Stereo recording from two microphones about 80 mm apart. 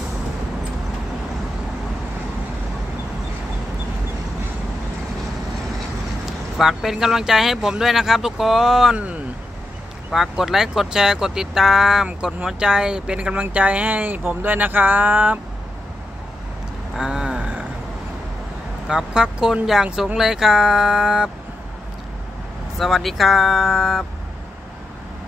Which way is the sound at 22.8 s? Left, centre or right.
Centre.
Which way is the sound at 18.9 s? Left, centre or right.
Centre.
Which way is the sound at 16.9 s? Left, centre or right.
Centre.